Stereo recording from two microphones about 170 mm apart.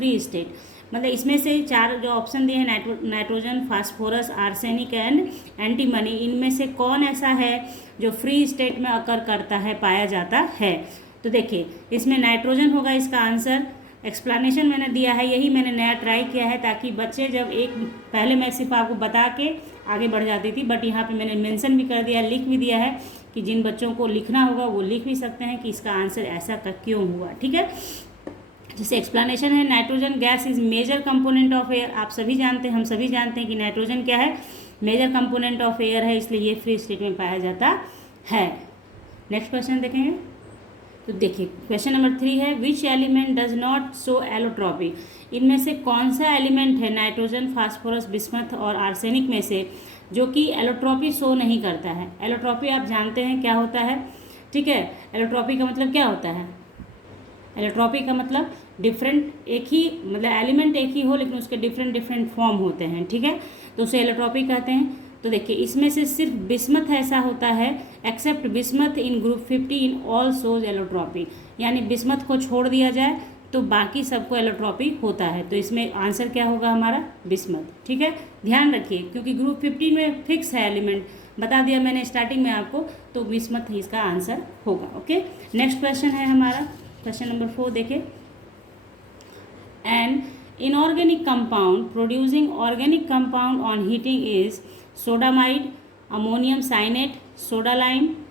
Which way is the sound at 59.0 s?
40° right (ahead or behind).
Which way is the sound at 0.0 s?
45° right (ahead or behind).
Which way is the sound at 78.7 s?
45° right (ahead or behind).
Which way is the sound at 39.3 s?
50° right (ahead or behind).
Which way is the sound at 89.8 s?
45° right (ahead or behind).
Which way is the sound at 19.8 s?
40° right (ahead or behind).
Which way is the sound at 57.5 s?
40° right (ahead or behind).